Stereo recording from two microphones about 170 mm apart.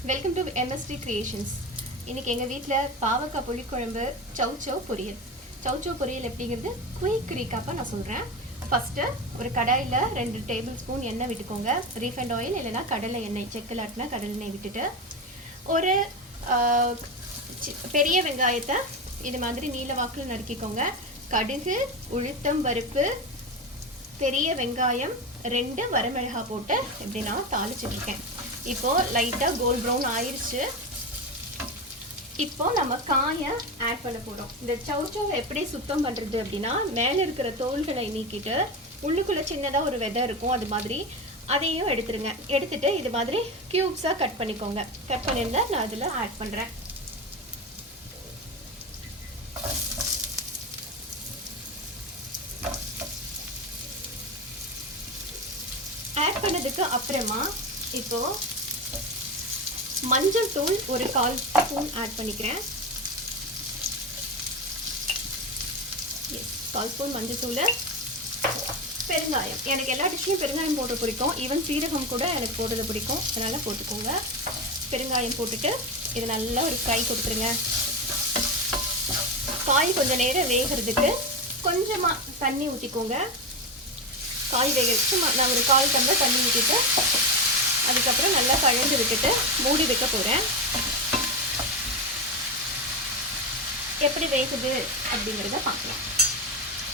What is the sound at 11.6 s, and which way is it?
Speech, 45° right (ahead or behind).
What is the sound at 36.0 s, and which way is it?
Sizzle, 35° right (ahead or behind).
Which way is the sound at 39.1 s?
40° right (ahead or behind).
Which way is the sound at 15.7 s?
50° right (ahead or behind).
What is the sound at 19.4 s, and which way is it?
Stir, 45° right (ahead or behind).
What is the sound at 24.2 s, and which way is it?
Stir, 45° right (ahead or behind).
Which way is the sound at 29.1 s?
50° right (ahead or behind).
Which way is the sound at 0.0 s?
45° right (ahead or behind).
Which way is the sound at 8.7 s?
50° right (ahead or behind).